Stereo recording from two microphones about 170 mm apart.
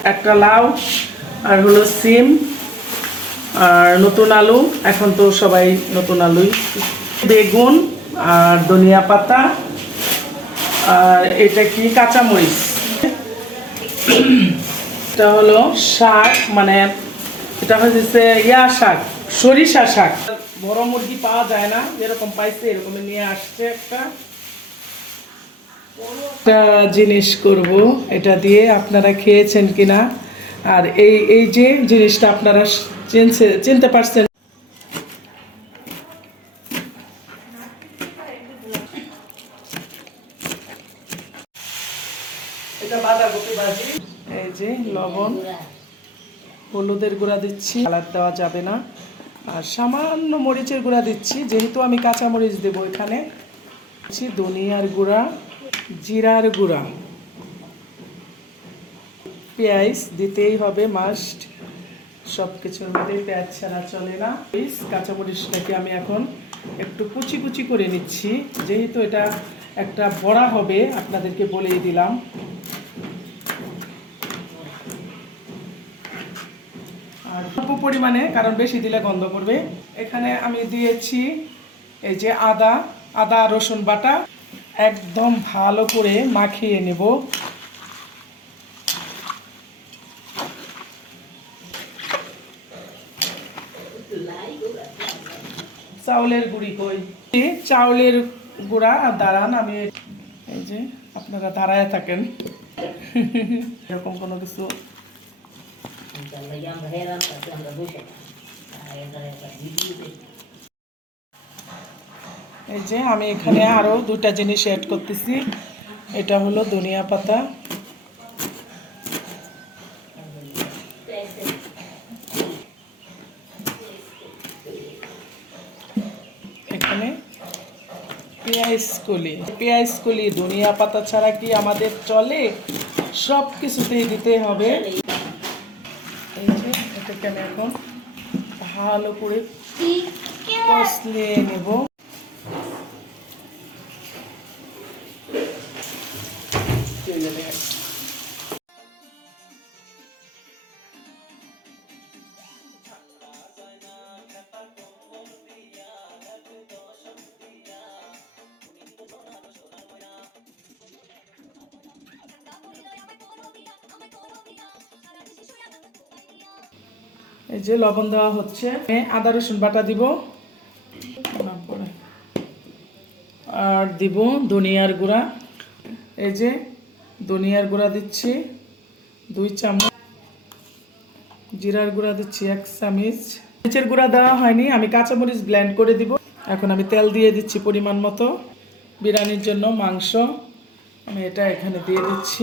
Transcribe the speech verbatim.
একটা লাউ আর হলো সিম আর নতুন আলু, এখন তো সবাই নতুন আলুই, বেগুন আর ধনিয়া পাতা আর এটা কি কাঁচামরিচ, এটা হলো শাক, মানে এটা হচ্ছে ইয়া শাক, সরিষা শাক। বড় মুরগি পাওয়া যায় না, যেরকম পাইছে এরকম নিয়ে আসছে। একটা একটা জিনিস করব, এটা দিয়ে আপনারা খেয়েছেন কিনা, আর এই এই যে জিনিসটা আপনারা চিনছে চিনতে পারছেন। এটা বাঁধাকপি ভাজি, এই যে লবণ হলুদের গুঁড়া দিচ্ছি, কালার দেওয়া যাবে না, আর সামান্য মরিচের গুঁড়া দিচ্ছি যেহেতু আমি কাঁচা মরিচ দেবো এখানে। ধনিয়ার গুঁড়া, জিরার গুঁড়া, পেঁয়াজ দিতেই হবে মাস্ট, সব কিছুর মধ্যে পেঁয়াজ ছাড়া চলে না। কাঁচামরিচটাকে আমি এখন একটু কুচি কুচি করে নিচ্ছি, যেহেতু এটা একটা বড়া হবে আপনাদেরকে বলেই দিলাম। আর অল্প পরিমাণে, কারণ বেশি দিলে গন্ধ করবে। এখানে আমি দিয়েছি এই যে আদা আদা রসুন বাটা, একদম ভালো করে মাখিয়ে নেব। চাউলের গুঁড়ি কই, চাউলের গুঁড়া আর দাঁড়ান, আমি এই যে আপনারা দাঁড়ায় থাকেন এরকম কোনো কিছু। এই যে আমি এখানে আরো দুটা জিনিস অ্যাড করতেছি, এটা হলো ধনিয়া পাতা, এখানে পেঁয়াজ কলি, পেঁয়াজ কলি ধনিয়া পাতা ছাড়া কি আমাদের চলে? সব কিছুতেই দিতে হবে। এই যে এটাকে আমি এখন ভালো করে কষলিয়ে নেব। এই যে লবণ দেওয়া হচ্ছে, আদা রসুন বাটা দিব, আর দিব ধনিয়ার গুঁড়া। এই যে ধনিয়ার গুঁড়া দিচ্ছি দুই চামচ, জিরার গুঁড়া দিচ্ছি এক চামচ, মরিচের গুঁড়া দেওয়া হয়নি, আমি কাঁচামরিচ ব্লেন্ড করে দিব। এখন আমি তেল দিয়ে দিচ্ছি পরিমাণ মতো, বিরিয়ানির জন্য মাংস আমি এটা এখানে দিয়ে দিচ্ছি।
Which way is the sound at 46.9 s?
55° left (ahead or behind).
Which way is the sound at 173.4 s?
45° left (ahead or behind).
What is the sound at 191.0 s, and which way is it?
Speech, 65° left (ahead or behind).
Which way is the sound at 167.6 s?
60° left (ahead or behind).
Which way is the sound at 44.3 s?
45° left (ahead or behind).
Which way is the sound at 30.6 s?
85° left.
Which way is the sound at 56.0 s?
80° left.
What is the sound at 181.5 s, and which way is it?
Speech, 65° left (ahead or behind).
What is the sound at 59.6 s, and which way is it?
Speech, 70° left (ahead or behind).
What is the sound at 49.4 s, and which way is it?
Speech, 65° left (ahead or behind).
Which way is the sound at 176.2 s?
70° left (ahead or behind).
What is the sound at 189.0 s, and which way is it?
Speech, 70° left (ahead or behind).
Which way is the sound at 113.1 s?
65° left (ahead or behind).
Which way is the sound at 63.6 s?
55° left (ahead or behind).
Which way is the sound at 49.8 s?
50° left (ahead or behind).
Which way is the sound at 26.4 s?
90° left.